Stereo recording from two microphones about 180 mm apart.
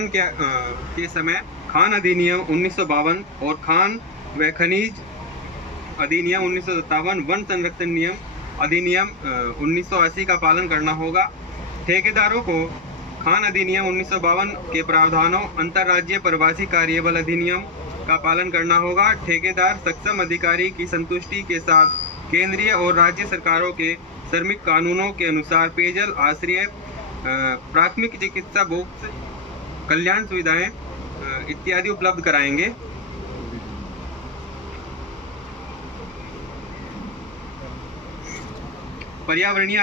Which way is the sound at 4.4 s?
55° right (ahead or behind).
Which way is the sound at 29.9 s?
80° right.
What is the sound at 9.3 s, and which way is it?
Speech, 50° right (ahead or behind).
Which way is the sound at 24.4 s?
50° right (ahead or behind).